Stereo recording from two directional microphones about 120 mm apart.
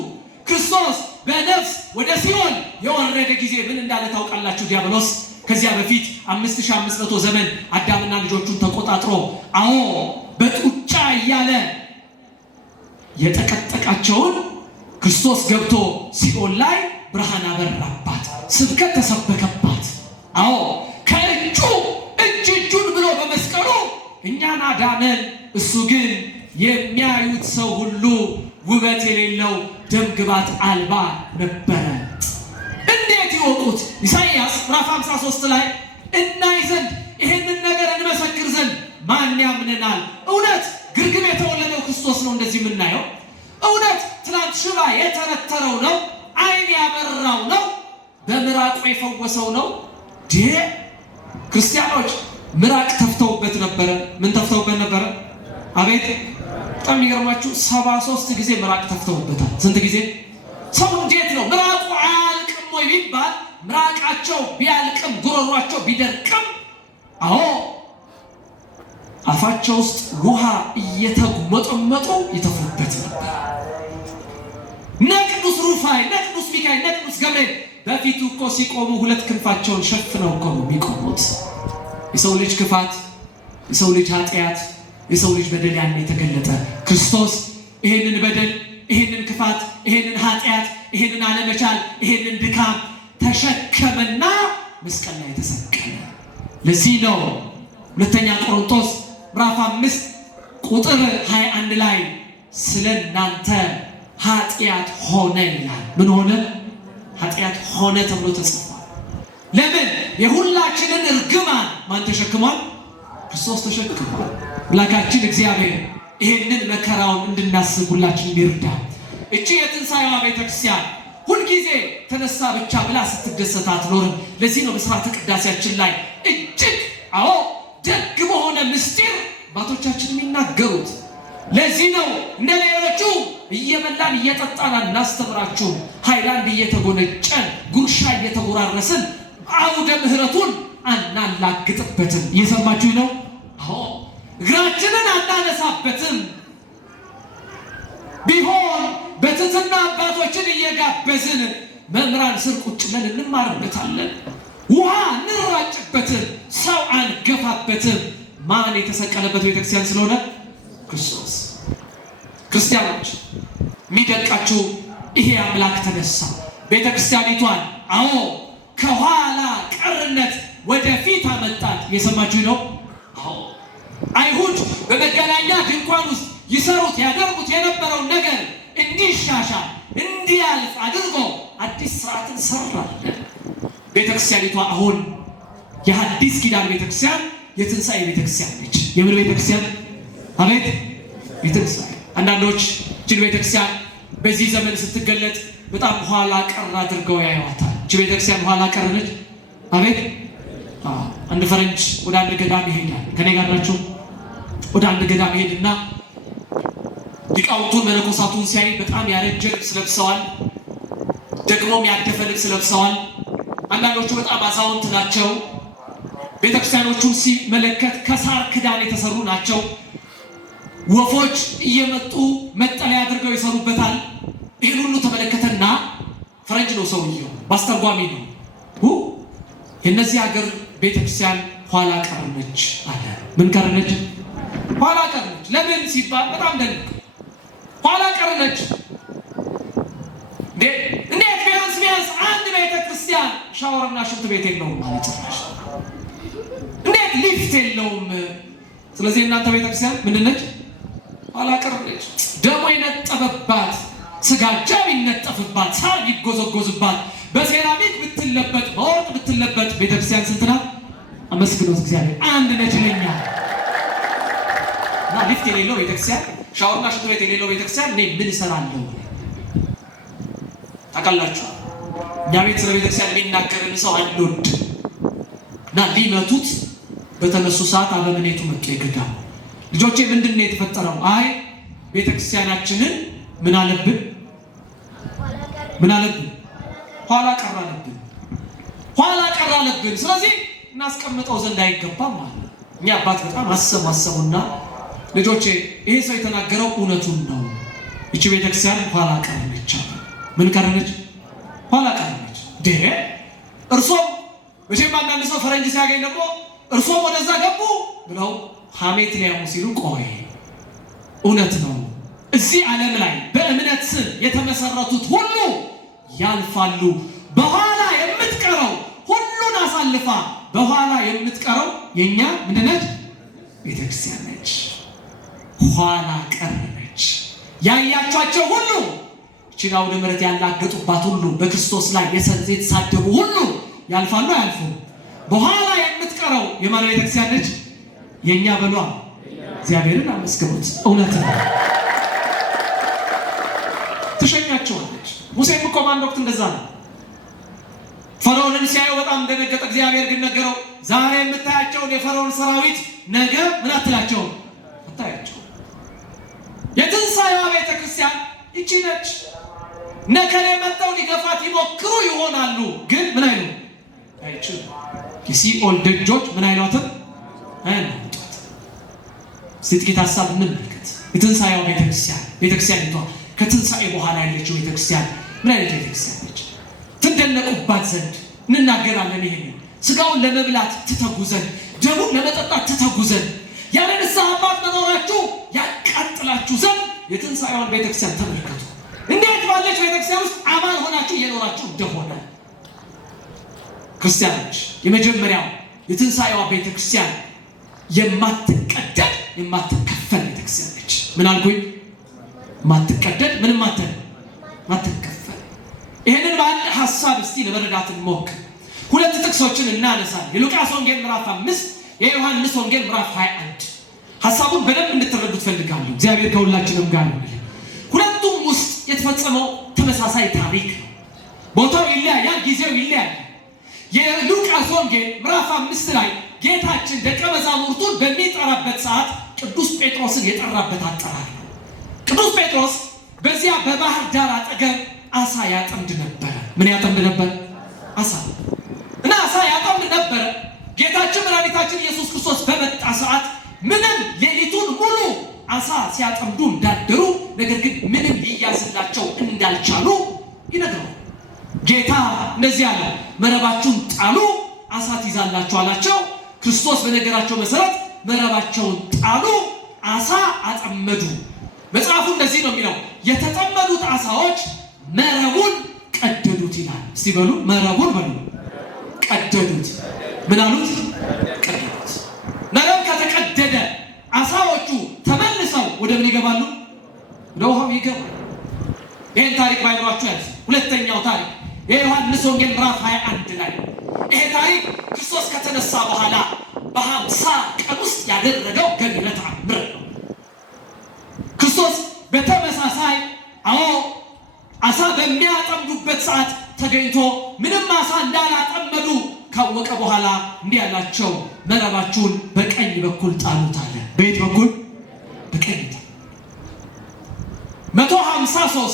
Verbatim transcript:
ክርስቶስ በነፍስ ወደ ሲኦል የወረደ ጊዜ ምን እንዳለ ታውቃላችሁ? ዲያብሎስ ከዚያ በፊት አምስት ሺህ አምስት መቶ ዘመን አዳምና ልጆቹን ተቆጣጥሮ አዎ በጡጫ እያለ የጠቀጠቃቸውን ክርስቶስ ገብቶ ሲኦል ላይ ብርሃን አበራባት፣ ስብከት ተሰበከባት። አዎ ከእጁ እጅ እጁን ብሎ በመስቀሉ እኛን አዳነን። እሱ ግን የሚያዩት ሰው ሁሉ ውበት የሌለው ደምግባት አልባ ነበረ። እንዴት ይወቁት? ኢሳይያስ ምዕራፍ ሃምሳ ሶስት ላይ እናይ ዘንድ ይሄንን ነገር እንመሰክር ዘንድ ማን ያምነናል? እውነት ግርግም የተወለደው ክርስቶስ ነው እንደዚህ የምናየው? እውነት ትናንት ሽባ የተረተረው ነው? አይን ያበራው ነው? በምራቁ የፈወሰው ነው? ዲህ ክርስቲያኖች ምራቅ ተፍተውበት ነበረ። ምን ተፍተውበት ነበረ? አቤት በጣም ይገርማችሁ ሰባ ሶስት ጊዜ ምራቅ ተፍተውበታል። ስንት ጊዜ? ሰው እንዴት ነው ምራቁ አያልቅም ወይ ቢባል ምራቃቸው ቢያልቅም ጉሮሯቸው ቢደርቅም አዎ አፋቸው ውስጥ ውሃ እየተመጠመጡ ይተፉበት ነበር። ነቅዱስ ሩፋኤል፣ ነቅዱስ ሚካኤል፣ ነቅዱስ ገብርኤል በፊቱ እኮ ሲቆሙ ሁለት ክንፋቸውን ሸፍነው እኮ ነው የሚቆሙት። የሰው ልጅ ክፋት፣ የሰው ልጅ ኃጢአት፣ የሰው ልጅ በደል ያን የተገለጠ ክርስቶስ ይሄንን በደል፣ ይሄንን ክፋት፣ ይሄንን ኃጢአት፣ ይሄንን አለመቻል፣ ይሄንን ድካም ተሸከመና መስቀል ላይ ተሰቀለ። ለዚህ ነው ሁለተኛ ቆሮንቶስ ምዕራፍ አምስት ቁጥር ሃያ አንድ ላይ ስለናንተ ኃጢአት ሆነ ይላል። ምን ሆነ? ኃጢአት ሆነ ተብሎ ተጽፏል። ለምን? የሁላችንን እርግማን ማን ተሸክሟል? ክርስቶስ ተሸክሟል። አምላካችን እግዚአብሔር ይሄንን መከራውን እንድናስብ ሁላችንን ይርዳ። እቺ የትንሣኤዋ ቤተክርስቲያን ሁልጊዜ ተነሳ ብቻ ብላ ስትደሰት አትኖርም። ለዚህ ነው በሥርዓተ ቅዳሴያችን ላይ እጅግ አዎ ደግ በሆነ ምስጢር አባቶቻችን የሚናገሩት። ለዚህ ነው እንደ ሌሎቹ እየበላን እየጠጣን እናስተምራችሁ፣ ሃይላንድ እየተጎነጨን ጉርሻ እየተጎራረስን አውደ ምሕረቱን አናላግጥበትም። እየሰማችሁ ነው? አዎ እግራችንን አናነሳበትም። ቢሆን በትሕትና አባቶችን እየጋበዝን መምህራን ስር ቁጭ ብለን እንማርበታለን። ውሃ እንራጭበትም፣ ሰው አንገፋበትም። ማን የተሰቀለበት ቤተክርስቲያን ስለሆነ? ክርስቶስ። ክርስቲያኖች የሚደንቃችሁ ይሄ አምላክ ተነሳ ቤተክርስቲያኒቷን አዎ ከኋላ ቀርነት ወደፊት አመጣት። የሰማችሁ ነው? አዎ አይሁድ በመገናኛ ድንኳን ውስጥ ይሰሩት ያደርጉት የነበረው ነገር እንዲሻሻል እንዲያልፍ አድርጎ አዲስ ስርዓትን ሰራለን። ቤተክርስቲያኒቷ አሁን የሐዲስ ኪዳን ቤተክርስቲያን የትንሣኤ ቤተክርስቲያን ነች። የምን ቤተክርስቲያን? አቤት የትንሣኤ። አንዳንዶች እቺ ቤተክርስቲያን በዚህ ዘመን ስትገለጥ በጣም ኋላ ቀር አድርገው ያዩዋታል። እቺ ቤተክርስቲያን ኋላ ቀር ነች። አቤት አንድ ፈረንጅ ወደ አንድ ገዳም ይሄዳል። ከኔ ጋር ናችሁ? ወደ አንድ ገዳም ይሄድና ሊቃውንቱን መነኮሳቱን ሲያይ በጣም ያረጀ ልብስ ለብሰዋል፣ ደግሞም ያደፈ ልብስ ለብሰዋል። አንዳንዶቹ በጣም አዛውንት ናቸው። ቤተክርስቲያኖቹን ሲመለከት ከሳር ክዳን የተሰሩ ናቸው። ወፎች እየመጡ መጠለያ አድርገው ይሰሩበታል። ይህን ሁሉ ተመለከተና ፈረንጅ ነው ሰውየው፣ ባስተርጓሚ ነው። የነዚህ ሀገር ቤተክርስቲያን ኋላ ቀር ነች አለ። ምን ቀር ነች? ኋላ ቀር ነች። ለምን ሲባል በጣም ደንቅ ኋላ ቀር ነች። እንዴት ቢያንስ ቢያንስ አንድ ቤተክርስቲያን ሻወርና ሽንት ቤት የለውም ማለት ነው። እንዴት ሊፍት የለውም? ስለዚህ እናንተ ቤተክርስቲያን ምንድን ነች? ኋላ ቀር ነች። ደሞ የነጠበባት ስጋጃ ቢነጠፍባት ሳር ቢጎዘጎዝባት በሴራሚክ ብትለበጥ በወርቅ ብትለበጥ ቤተክርስቲያን ስንት ናት? አመስግኖት እግዚአብሔር አንድ ነች። ለኛ እና ሊፍት የሌለው ቤተክርስቲያን ሻወርና ሽንት ቤት የሌለው ቤተክርስቲያን እኔ ምን እሰራለሁ? ታውቃላችሁ እኛ ቤት ስለ ቤተክርስቲያን የሚናገርን ሰው አይወድ እና ሊመቱት በተነሱ ሰዓት አበምኔቱ መጥቶ ይገዳል። ልጆቼ ምንድነው የተፈጠረው? አይ ቤተክርስቲያናችንን ምን አለብን ምን አለብን ኋላ ቀር አለብን ኋላ ቀር አለብን ስለዚህ እናስቀምጠው ዘንድ አይገባም ማለት ነው። እኛ አባት በጣም አሰብ አሰቡና ልጆቼ ይሄ ሰው የተናገረው እውነቱን ነው። እቺ ቤተክርስቲያን ኋላ ቀር ነች። ምን ቀር ነች? ኋላ ቀር ነች። ደረ እርሶም መቼም አንዳንድ ሰው ፈረንጅ ሲያገኝ ደግሞ እርሶም ወደዛ ገቡ ብለው ሐሜት ሊያሙ ሲሉ ቆይ እውነት ነው። እዚህ ዓለም ላይ በእምነት ስም የተመሰረቱት ሁሉ ያልፋሉ። በኋላ የምትቀረው ሁሉን አሳልፋ በኋላ የምትቀረው የኛ ምንድነች? ቤተክርስቲያን ነች። ኋላ ቀር ነች። ያያቻቸው ሁሉ ቺናው ለምረት ያላገጡባት ሁሉ በክርስቶስ ላይ የተሳደቡ ሁሉ ያልፋሉ አያልፉ። በኋላ የምትቀረው የማን ቤተክርስቲያን ነች? የኛ በሏ እግዚአብሔርን አመስግኑት። እውነት ነው። ተሸኛቸዋለች። ሙሴም እኮ ማን ወቅት እንደዛ ነው። ፈርዖንን ሲያየው በጣም እንደነገጠ እግዚአብሔር ግን ነገረው ዛሬ የምታያቸውን የፈርዖን ሰራዊት ነገ ምን አትላቸው አታያቸው። የትንሣኤዋ ቤተክርስቲያን እቺ ነች። ነገሬ መጣው ሊገፋት ይሞክሩ ይሆናሉ ግን ምን አይሉ አይችልም። የሲኦል ደጆች ምን አይሏትም አይሏትም። ጥቂት ሐሳብ እንመልከት። የትንሣኤዋ ቤተክርስቲያን ቤተክርስቲያኒቷ ከትንሣኤ በኋላ ያለችው ቤተክርስቲያን ምን አይነት ቤተክርስቲያን ነች? ትደነቁባት ዘንድ እንናገራለን። ይሄን ስጋውን ለመብላት ትተጉ ዘንድ ደሙን ለመጠጣት ትተጉ ዘንድ ያለ ንስሐ አባት መኖራችሁ ያቃጥላችሁ ዘንድ የትንሣኤዋን ቤተክርስቲያን ተመልከቱ። እንዴት ባለች ቤተክርስቲያን ውስጥ አማን ሆናችሁ እየኖራችሁ እንደሆነ ክርስቲያኖች። የመጀመሪያው የትንሣኤዋ ቤተክርስቲያን የማትቀደድ የማትከፈል ቤተክርስቲያን ነች። ምን አልኩኝ? ማትቀደድ ምንም ማተን ማትከፈል። ይሄንን በአንድ ሐሳብ እስቲ ለመረዳት እንሞክር። ሁለት ጥቅሶችን እናነሳለን። የሉቃስ ወንጌል ምዕራፍ አምስት የዮሐንስ ወንጌል ምዕራፍ ሃያ አንድ ሐሳቡን በደንብ እንድትረዱት ፈልጋለሁ። እግዚአብሔር ከሁላችንም ጋር ነው። ሁለቱም ውስጥ የተፈጸመው ተመሳሳይ ታሪክ ነው። ቦታው ይለያያል፣ ጊዜው ይለያያል። የሉቃስ ወንጌል ምዕራፍ አምስት ላይ ጌታችን ደቀ መዛሙርቱን በሚጠራበት ሰዓት ቅዱስ ጴጥሮስን የጠራበት አጠራር ነው። ቅዱስ ጴጥሮስ በዚያ በባህር ዳር አጠገብ አሳ ያጠምድ ነበር። ምን ያጠምድ ነበር? አሳ እና አሳ ያጠምድ ነበር። ጌታችን መድኃኒታችን ኢየሱስ ክርስቶስ በመጣ ሰዓት ምንም ሌሊቱን ሙሉ አሳ ሲያጠምዱ እንዳደሩ ነገር ግን ምንም ሊያዝላቸው እንዳልቻሉ ይነግረው። ጌታ እንደዚህ አለ፣ መረባችሁን ጣሉ አሳ ትይዛላችሁ አላቸው። ክርስቶስ በነገራቸው መሰረት መረባቸውን ጣሉ፣ አሳ አጠመዱ። መጽሐፉ እንደዚህ ነው የሚለው፣ የተጠመዱት አሳዎች መረቡን ቀደዱት ይላል። እስቲ በሉ መረቡን በሉ ቀደዱት። ምን አሉት? ቀደዱት። መረብ ከተቀደደ አሳዎቹ ተመልሰው ወደ ምን ይገባሉ? ወደ ውሃው ይገባሉ። ይሄን ታሪክ ባይኖራችሁ ያዝ። ሁለተኛው ታሪክ የዮሐንስ ወንጌል ምዕራፍ ሃያ አንድ ላይ ይሄ ታሪክ ክርስቶስ ከተነሳ በኋላ በሃምሳ ቀን ውስጥ ያደረገው ገቢረ ተአምር ነው። ክርስቶስ በተመሳሳይ አዎ አሳ በሚያጠምዱበት ሰዓት ተገኝቶ ምንም አሳ እንዳላጠመዱ ካወቀ በኋላ እንዲህ ያላቸው፣ መረባችሁን በቀኝ በኩል ጣሉት አለ። በየት በኩል? በቀኝ። መቶ ሃምሳ ሶስት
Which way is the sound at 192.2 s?
30° left (ahead or behind).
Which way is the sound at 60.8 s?
30° left (ahead or behind).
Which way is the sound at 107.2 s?
30° left (ahead or behind).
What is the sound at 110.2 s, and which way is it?
A man's voice, 30° left (ahead or behind).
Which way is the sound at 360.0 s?
30° left (ahead or behind).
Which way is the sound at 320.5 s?
30° left (ahead or behind).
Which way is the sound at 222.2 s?
30° left (ahead or behind).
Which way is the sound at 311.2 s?
30° left (ahead or behind).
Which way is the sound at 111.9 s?
30° left (ahead or behind).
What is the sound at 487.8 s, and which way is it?
Speech, 30° left (ahead or behind).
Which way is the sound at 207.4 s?
30° left (ahead or behind).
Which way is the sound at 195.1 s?
30° left (ahead or behind).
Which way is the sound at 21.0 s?
30° left (ahead or behind).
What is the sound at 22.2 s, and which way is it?
Music, 30° left (ahead or behind).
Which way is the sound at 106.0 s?
30° left (ahead or behind).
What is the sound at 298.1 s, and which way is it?
Speech, 30° left (ahead or behind).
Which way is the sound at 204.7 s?
35° left (ahead or behind).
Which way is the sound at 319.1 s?
30° left (ahead or behind).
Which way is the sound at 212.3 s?
30° left (ahead or behind).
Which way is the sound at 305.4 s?
30° left (ahead or behind).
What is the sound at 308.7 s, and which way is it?
Speech, 30° left (ahead or behind).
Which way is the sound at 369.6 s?
30° left (ahead or behind).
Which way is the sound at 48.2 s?
30° left (ahead or behind).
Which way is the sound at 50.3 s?
30° left (ahead or behind).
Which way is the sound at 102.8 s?
30° left (ahead or behind).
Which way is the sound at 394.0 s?
30° left (ahead or behind).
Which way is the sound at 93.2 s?
30° left (ahead or behind).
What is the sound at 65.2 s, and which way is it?
Speech, 30° left (ahead or behind).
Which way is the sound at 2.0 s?
30° left (ahead or behind).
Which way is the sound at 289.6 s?
30° left (ahead or behind).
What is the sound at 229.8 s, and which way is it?
Speech, 30° left (ahead or behind).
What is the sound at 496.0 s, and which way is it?
Speech, 30° left (ahead or behind).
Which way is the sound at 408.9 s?
30° left (ahead or behind).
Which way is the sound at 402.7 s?
30° left (ahead or behind).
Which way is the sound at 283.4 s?
30° left (ahead or behind).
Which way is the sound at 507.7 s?
30° left (ahead or behind).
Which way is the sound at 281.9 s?
30° left (ahead or behind).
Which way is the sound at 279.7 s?
30° left (ahead or behind).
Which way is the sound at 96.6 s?
30° left (ahead or behind).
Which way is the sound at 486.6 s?
35° right (ahead or behind).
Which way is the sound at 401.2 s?
30° left (ahead or behind).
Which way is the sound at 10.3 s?
30° left (ahead or behind).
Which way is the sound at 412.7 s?
30° left (ahead or behind).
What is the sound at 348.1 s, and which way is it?
A man's voice, 30° left (ahead or behind).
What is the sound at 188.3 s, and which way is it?
Speech, 30° left (ahead or behind).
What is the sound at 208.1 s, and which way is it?
Speech, 30° left (ahead or behind).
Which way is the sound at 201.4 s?
30° left (ahead or behind).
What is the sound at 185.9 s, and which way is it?
Speech, 30° left (ahead or behind).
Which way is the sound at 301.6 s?
30° left (ahead or behind).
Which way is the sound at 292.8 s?
30° left (ahead or behind).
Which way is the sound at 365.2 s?
30° left (ahead or behind).